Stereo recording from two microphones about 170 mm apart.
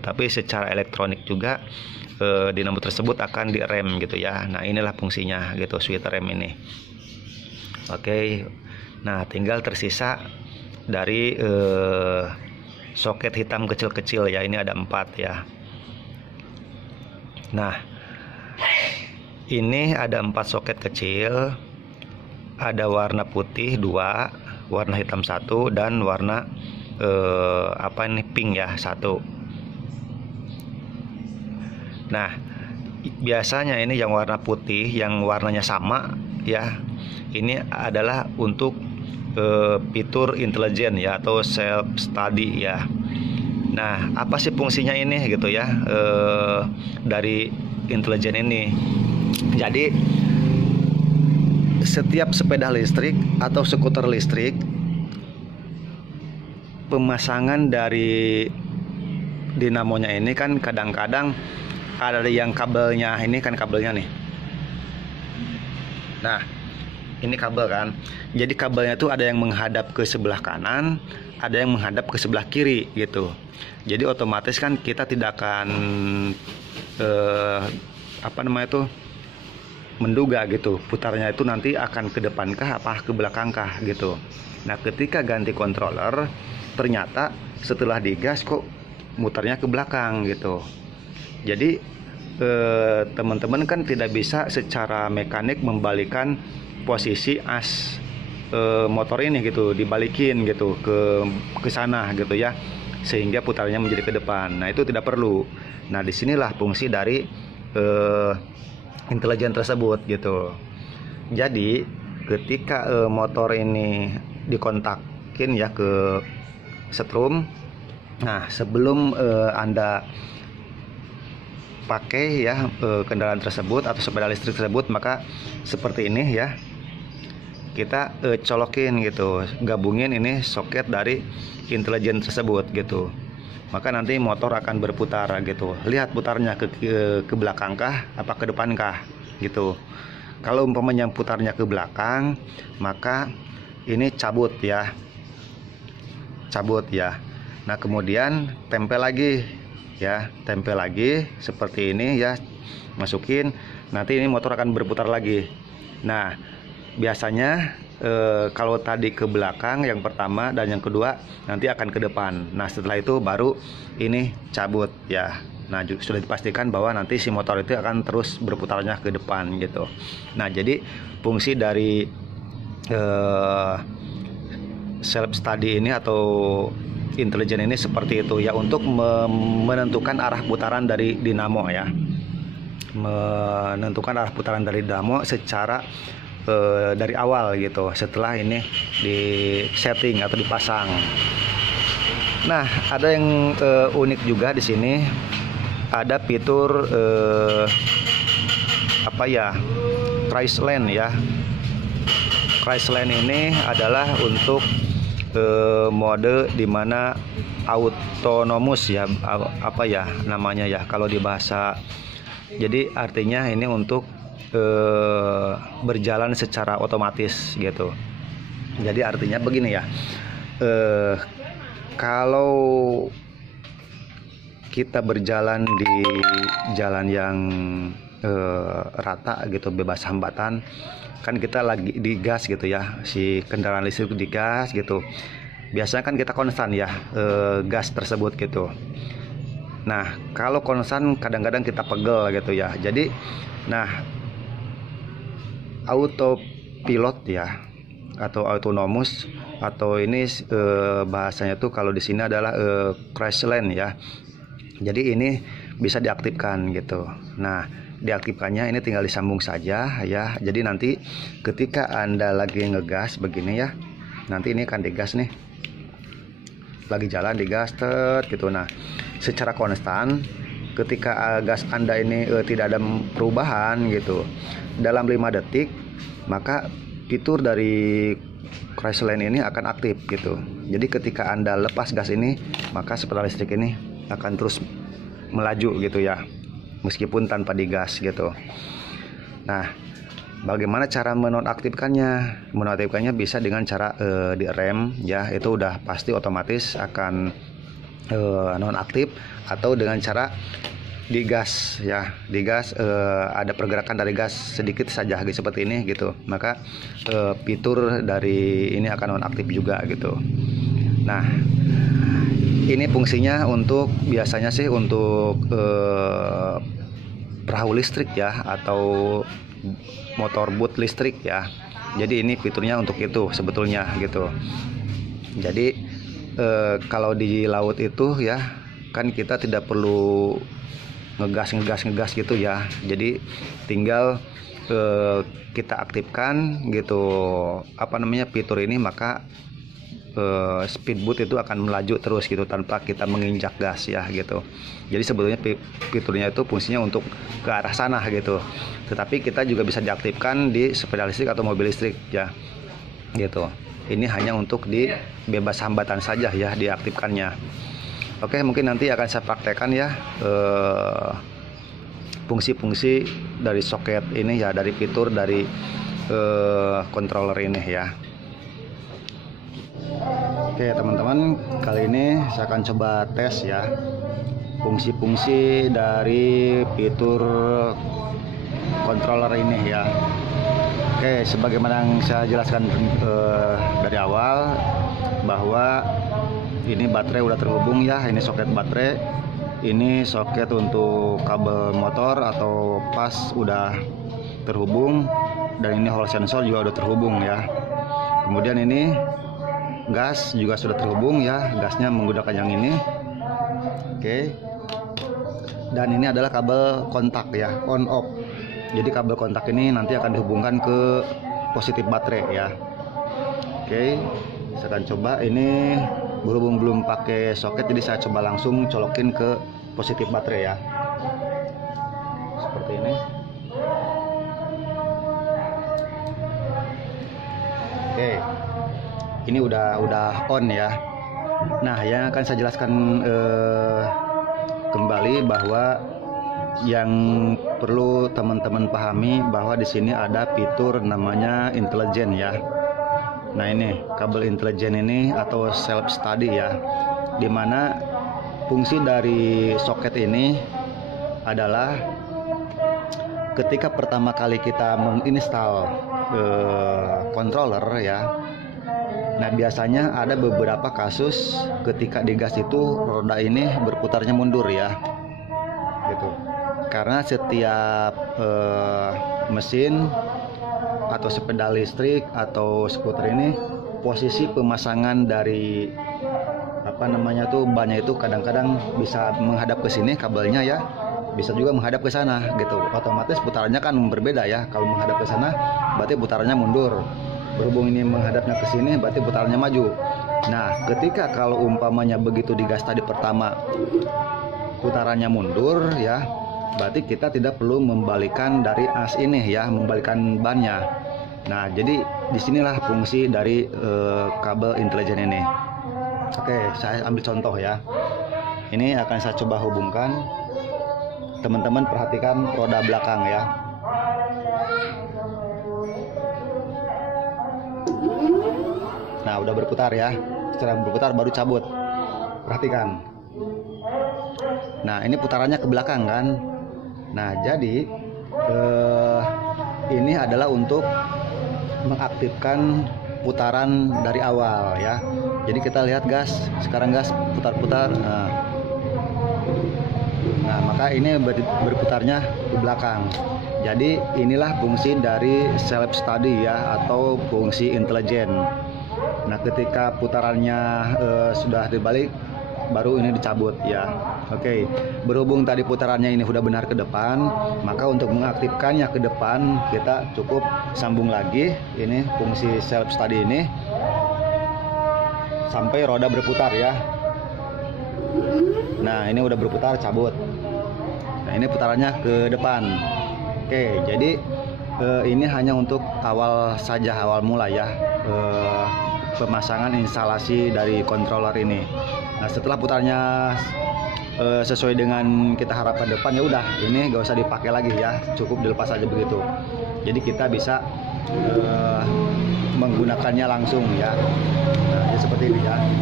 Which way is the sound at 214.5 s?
10° right (ahead or behind).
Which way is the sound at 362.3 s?
Centre (ahead or behind).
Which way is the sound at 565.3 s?
55° right (ahead or behind).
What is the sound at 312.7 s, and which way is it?
Speech, centre (ahead or behind).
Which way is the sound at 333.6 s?
Centre (ahead or behind).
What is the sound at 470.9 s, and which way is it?
Speech, 60° right (ahead or behind).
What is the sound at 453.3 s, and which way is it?
Speech, 55° right (ahead or behind).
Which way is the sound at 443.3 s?
60° right (ahead or behind).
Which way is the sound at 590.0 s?
60° right (ahead or behind).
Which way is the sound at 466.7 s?
60° right (ahead or behind).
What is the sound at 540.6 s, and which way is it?
Speech, 60° right (ahead or behind).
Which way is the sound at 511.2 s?
55° right (ahead or behind).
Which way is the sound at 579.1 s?
60° right (ahead or behind).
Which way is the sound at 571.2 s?
65° right (ahead or behind).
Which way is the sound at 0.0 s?
5° left (ahead or behind).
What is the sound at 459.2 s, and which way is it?
Speech, 50° right (ahead or behind).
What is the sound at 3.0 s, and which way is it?
Speech, centre (ahead or behind).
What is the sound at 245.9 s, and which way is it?
Speech, centre (ahead or behind).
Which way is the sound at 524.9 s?
65° right (ahead or behind).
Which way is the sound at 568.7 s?
55° right (ahead or behind).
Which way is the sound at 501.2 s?
65° right (ahead or behind).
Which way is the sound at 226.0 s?
55° right (ahead or behind).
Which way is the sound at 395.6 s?
65° right (ahead or behind).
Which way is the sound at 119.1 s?
10° left (ahead or behind).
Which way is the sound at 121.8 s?
Centre (ahead or behind).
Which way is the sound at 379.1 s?
60° right (ahead or behind).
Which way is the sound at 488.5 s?
60° right (ahead or behind).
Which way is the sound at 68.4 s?
5° right (ahead or behind).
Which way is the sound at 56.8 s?
10° right (ahead or behind).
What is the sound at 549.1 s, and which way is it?
A man's voice, 65° right (ahead or behind).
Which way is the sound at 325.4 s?
Centre (ahead or behind).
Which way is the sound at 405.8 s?
60° right (ahead or behind).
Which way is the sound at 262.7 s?
5° right (ahead or behind).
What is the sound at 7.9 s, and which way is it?
A man's voice, centre (ahead or behind).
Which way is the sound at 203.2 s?
10° right (ahead or behind).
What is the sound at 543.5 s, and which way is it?
Speech, 65° right (ahead or behind).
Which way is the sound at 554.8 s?
70° right (ahead or behind).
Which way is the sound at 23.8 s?
5° left (ahead or behind).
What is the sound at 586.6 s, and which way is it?
A man's voice, 60° right (ahead or behind).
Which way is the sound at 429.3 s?
55° right (ahead or behind).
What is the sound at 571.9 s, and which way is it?
A man's voice, 60° right (ahead or behind).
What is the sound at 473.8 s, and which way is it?
Speech, 55° right (ahead or behind).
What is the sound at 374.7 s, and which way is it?
Speech, 60° right (ahead or behind).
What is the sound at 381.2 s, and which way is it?
Speech, 65° right (ahead or behind).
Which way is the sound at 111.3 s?
15° left (ahead or behind).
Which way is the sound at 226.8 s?
5° right (ahead or behind).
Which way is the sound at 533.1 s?
60° right (ahead or behind).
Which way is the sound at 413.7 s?
60° right (ahead or behind).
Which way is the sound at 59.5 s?
5° right (ahead or behind).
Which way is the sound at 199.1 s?
15° right (ahead or behind).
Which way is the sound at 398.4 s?
60° right (ahead or behind).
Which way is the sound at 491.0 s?
60° right (ahead or behind).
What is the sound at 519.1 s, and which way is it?
A man's voice, 45° right (ahead or behind).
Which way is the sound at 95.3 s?
5° left (ahead or behind).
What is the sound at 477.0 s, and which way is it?
Speech, 55° right (ahead or behind).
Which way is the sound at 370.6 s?
55° right (ahead or behind).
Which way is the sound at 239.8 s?
Centre (ahead or behind).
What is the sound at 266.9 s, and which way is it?
Speech, 5° right (ahead or behind).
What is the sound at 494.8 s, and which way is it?
Speech, 60° right (ahead or behind).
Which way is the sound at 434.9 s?
60° right (ahead or behind).